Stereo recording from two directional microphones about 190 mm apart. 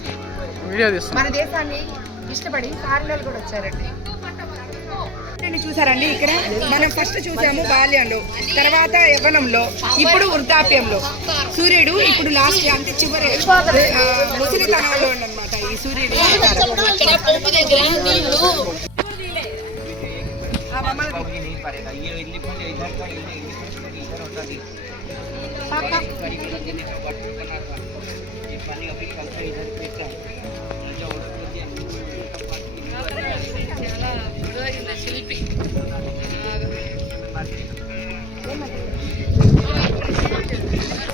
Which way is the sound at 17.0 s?
30° left (ahead or behind).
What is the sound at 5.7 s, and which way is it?
A woman's voice, 35° right (ahead or behind).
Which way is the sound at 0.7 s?
Centre (ahead or behind).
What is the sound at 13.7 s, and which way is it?
A woman's voice, 35° right (ahead or behind).